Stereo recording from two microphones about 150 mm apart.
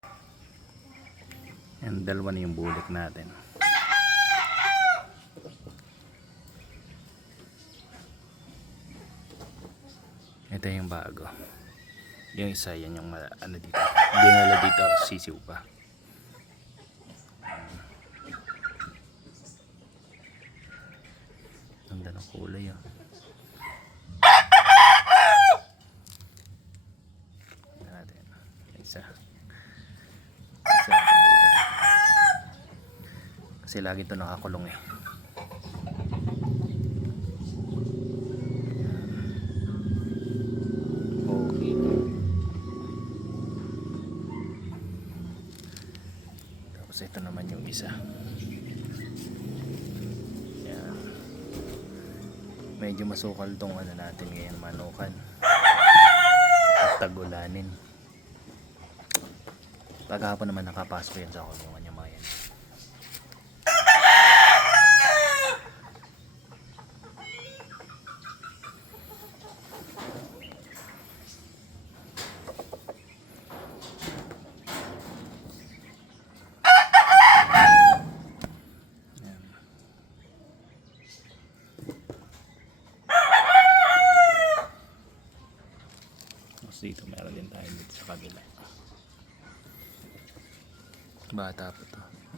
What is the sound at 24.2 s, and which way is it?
Chicken, centre (ahead or behind).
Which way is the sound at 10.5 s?
10° right (ahead or behind).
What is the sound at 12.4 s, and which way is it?
Chicken, 5° right (ahead or behind).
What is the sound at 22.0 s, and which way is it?
Speech, 10° right (ahead or behind).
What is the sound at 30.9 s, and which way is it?
Chicken, 55° left (ahead or behind).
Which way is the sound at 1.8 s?
15° right (ahead or behind).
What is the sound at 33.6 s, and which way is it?
Speech, 20° right (ahead or behind).